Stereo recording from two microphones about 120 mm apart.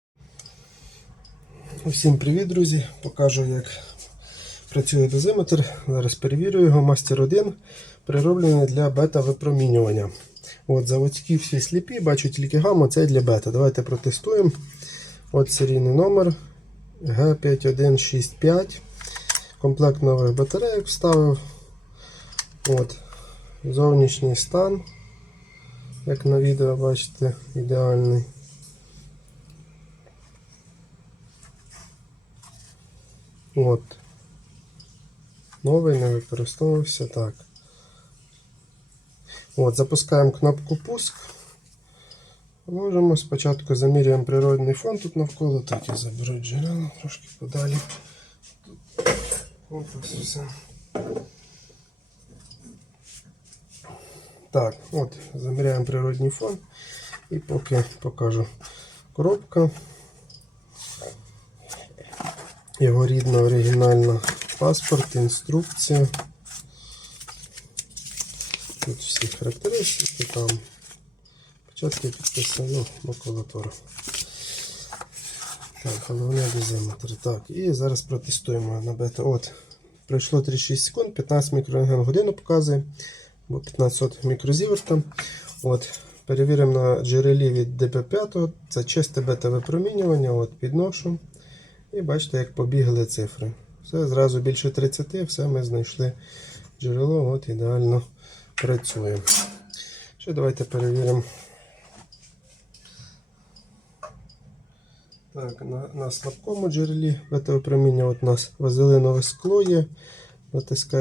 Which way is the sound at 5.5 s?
25° left (ahead or behind).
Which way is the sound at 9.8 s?
20° left (ahead or behind).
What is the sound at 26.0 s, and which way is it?
Speech, 20° left (ahead or behind).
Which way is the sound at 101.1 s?
20° left (ahead or behind).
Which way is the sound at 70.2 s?
40° left (ahead or behind).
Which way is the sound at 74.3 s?
40° left (ahead or behind).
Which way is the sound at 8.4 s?
30° left (ahead or behind).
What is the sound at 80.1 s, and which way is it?
Speech, 20° left (ahead or behind).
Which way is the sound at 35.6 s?
20° left (ahead or behind).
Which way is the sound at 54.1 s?
45° left (ahead or behind).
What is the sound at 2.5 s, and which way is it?
Speech, 50° left (ahead or behind).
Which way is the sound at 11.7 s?
20° left (ahead or behind).